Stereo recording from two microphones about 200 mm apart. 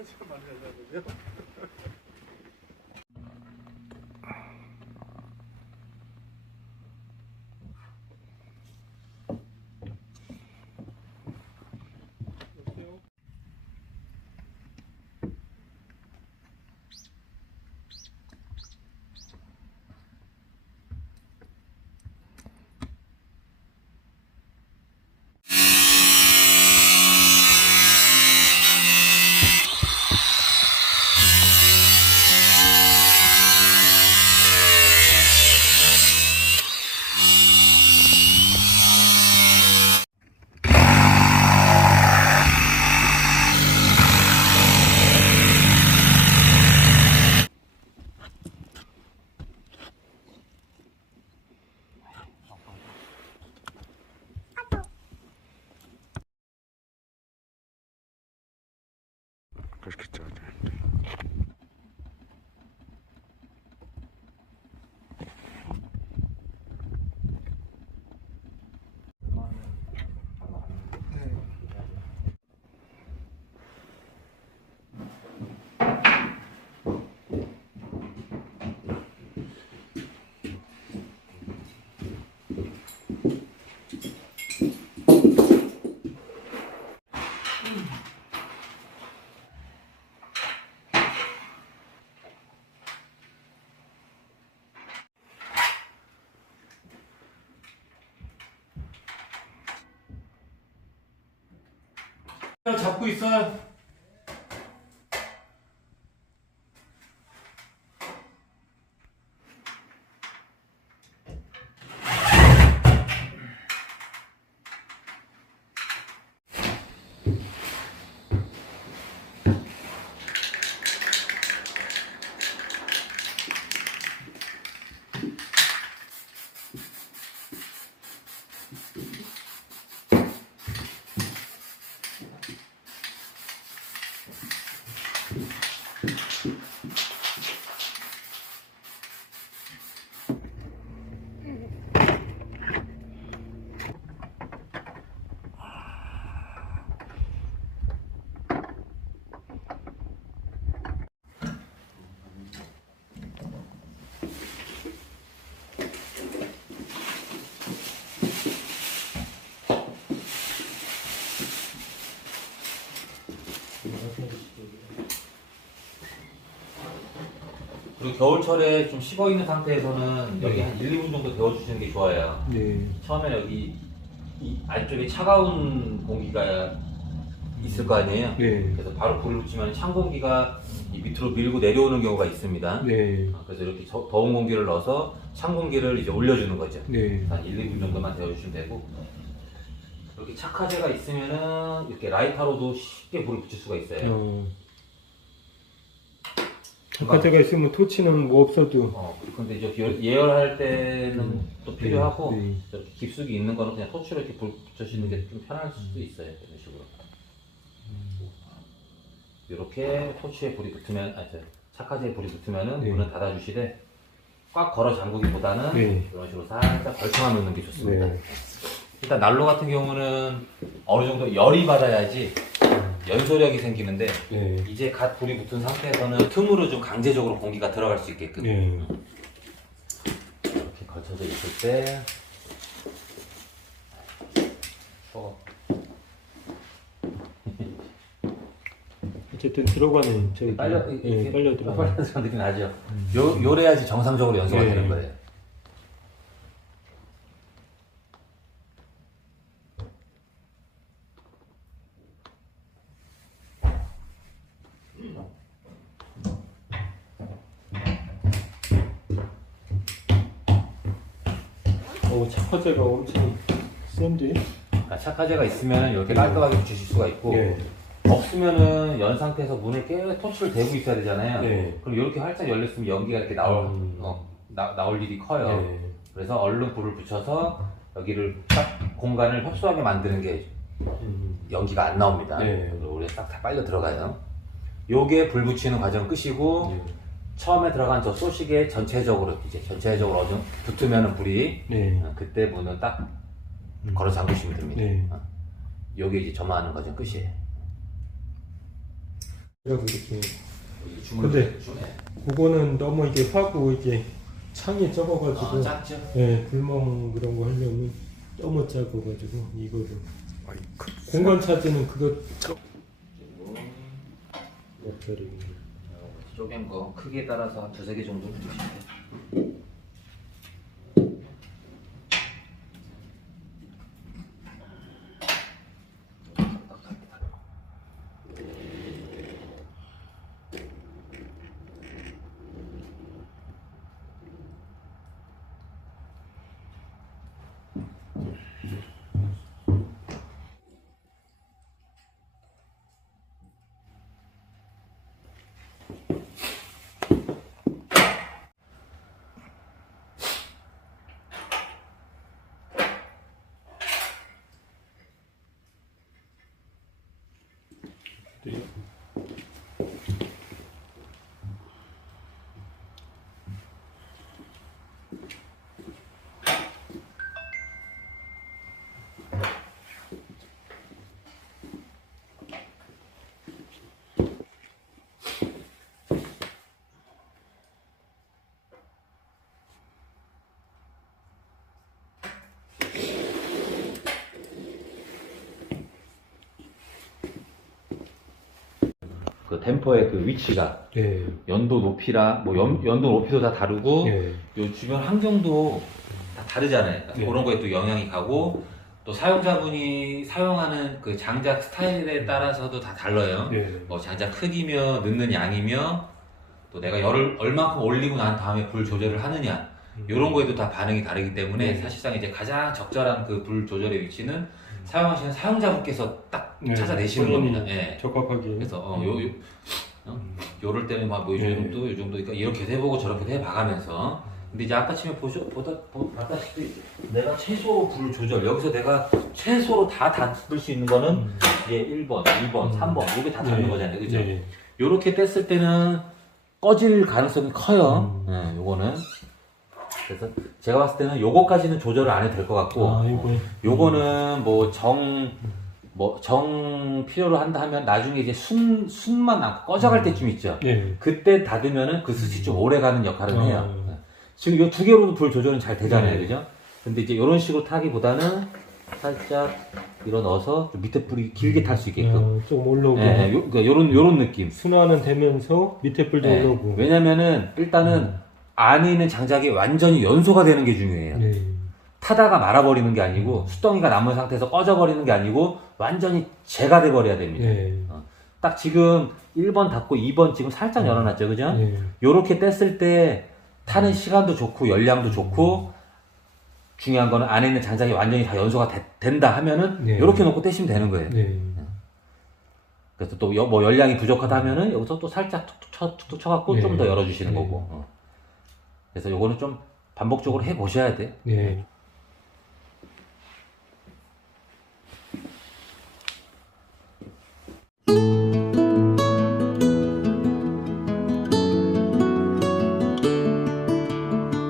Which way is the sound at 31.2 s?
20° left (ahead or behind).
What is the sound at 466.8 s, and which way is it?
A man's voice, 20° right (ahead or behind).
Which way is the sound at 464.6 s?
40° left (ahead or behind).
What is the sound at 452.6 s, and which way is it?
Speech, 15° right (ahead or behind).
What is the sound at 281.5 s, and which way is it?
Speech, 15° right (ahead or behind).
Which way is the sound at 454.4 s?
20° right (ahead or behind).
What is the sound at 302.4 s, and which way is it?
Speech, 10° right (ahead or behind).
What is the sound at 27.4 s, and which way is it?
Electric shaver, 10° left (ahead or behind).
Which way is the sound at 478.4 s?
15° right (ahead or behind).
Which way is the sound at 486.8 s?
15° right (ahead or behind).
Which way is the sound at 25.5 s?
35° left (ahead or behind).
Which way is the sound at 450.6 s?
30° left (ahead or behind).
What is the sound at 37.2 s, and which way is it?
Electric shaver, 20° right (ahead or behind).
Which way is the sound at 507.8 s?
Centre (ahead or behind).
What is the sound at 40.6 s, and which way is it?
Chainsaw, 10° left (ahead or behind).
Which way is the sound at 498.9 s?
15° right (ahead or behind).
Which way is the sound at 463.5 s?
20° right (ahead or behind).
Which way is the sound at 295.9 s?
15° right (ahead or behind).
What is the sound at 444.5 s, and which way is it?
A man's voice, 15° right (ahead or behind).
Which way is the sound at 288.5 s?
15° right (ahead or behind).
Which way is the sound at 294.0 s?
15° right (ahead or behind).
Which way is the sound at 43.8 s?
15° left (ahead or behind).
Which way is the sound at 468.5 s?
15° right (ahead or behind).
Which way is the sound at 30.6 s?
10° left (ahead or behind).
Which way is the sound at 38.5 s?
15° right (ahead or behind).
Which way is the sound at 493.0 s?
15° right (ahead or behind).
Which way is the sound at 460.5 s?
15° right (ahead or behind).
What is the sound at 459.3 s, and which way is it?
Speech, 15° right (ahead or behind).